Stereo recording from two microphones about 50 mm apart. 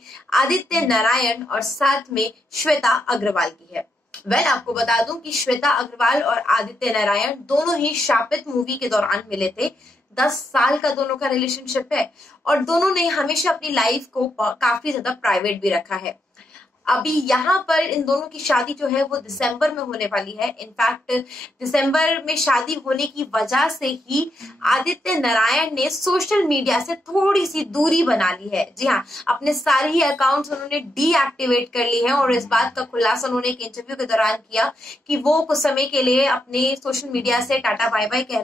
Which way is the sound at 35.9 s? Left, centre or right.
Centre.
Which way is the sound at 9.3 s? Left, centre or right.
Centre.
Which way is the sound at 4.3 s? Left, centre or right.
Centre.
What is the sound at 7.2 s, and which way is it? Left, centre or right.
A woman's voice, centre.